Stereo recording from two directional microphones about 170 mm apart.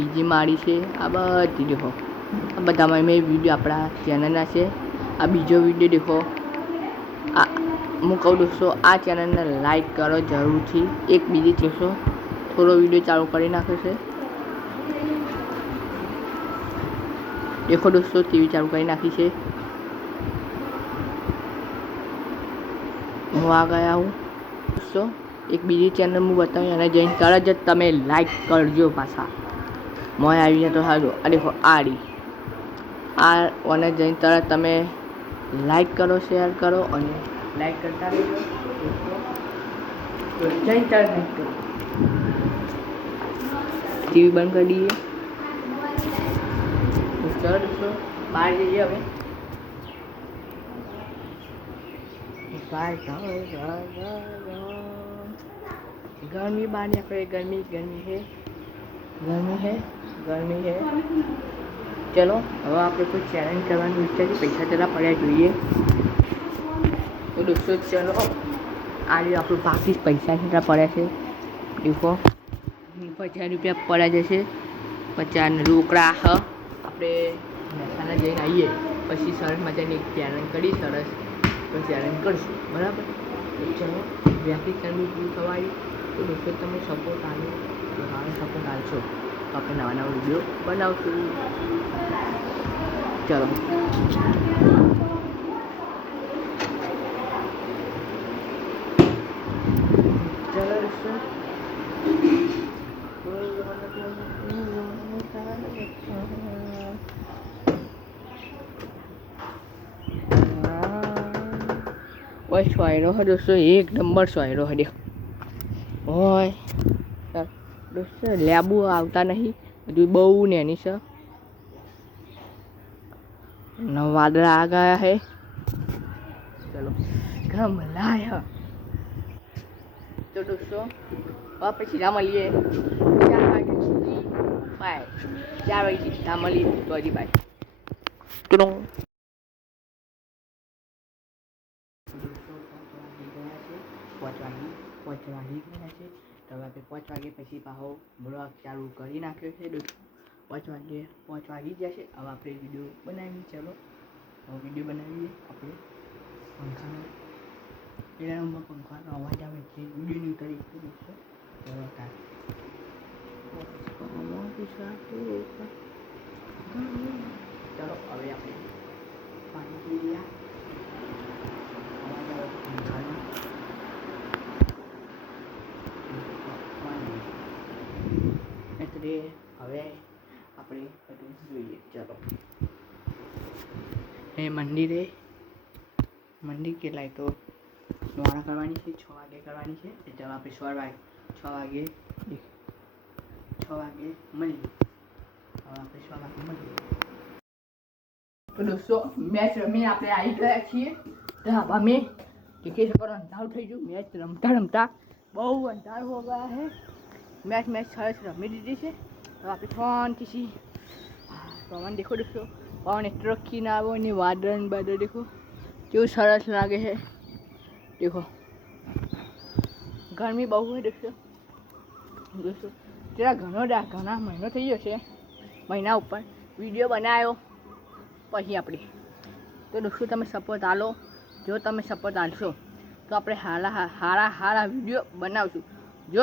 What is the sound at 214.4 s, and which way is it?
Speech, 15° left (ahead or behind).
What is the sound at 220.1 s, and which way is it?
Speech, 10° right (ahead or behind).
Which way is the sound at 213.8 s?
20° right (ahead or behind).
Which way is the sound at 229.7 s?
15° right (ahead or behind).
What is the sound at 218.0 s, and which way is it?
Speech, 10° left (ahead or behind).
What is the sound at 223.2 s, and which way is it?
Speech, 25° right (ahead or behind).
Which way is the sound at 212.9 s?
5° right (ahead or behind).